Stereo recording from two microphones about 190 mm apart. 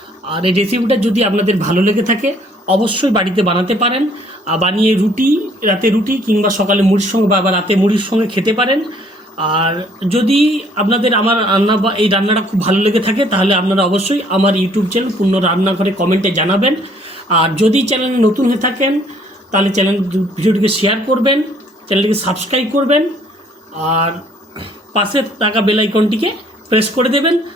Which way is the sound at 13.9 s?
35° right (ahead or behind).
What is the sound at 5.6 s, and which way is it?
A man's voice, 50° right (ahead or behind).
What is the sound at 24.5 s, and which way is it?
Speech, 25° right (ahead or behind).